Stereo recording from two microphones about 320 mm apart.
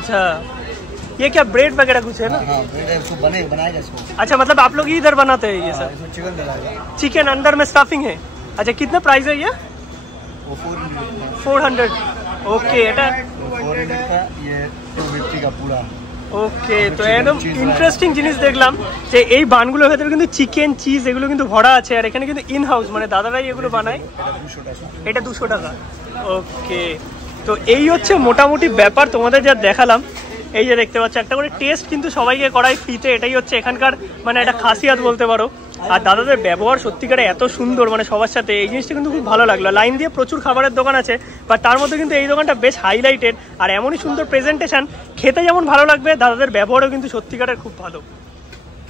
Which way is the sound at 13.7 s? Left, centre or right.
Right.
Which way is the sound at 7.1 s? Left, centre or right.
Centre.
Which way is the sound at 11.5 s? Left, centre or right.
Centre.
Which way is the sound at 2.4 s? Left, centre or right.
Right.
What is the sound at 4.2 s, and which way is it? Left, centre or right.
Speech, centre.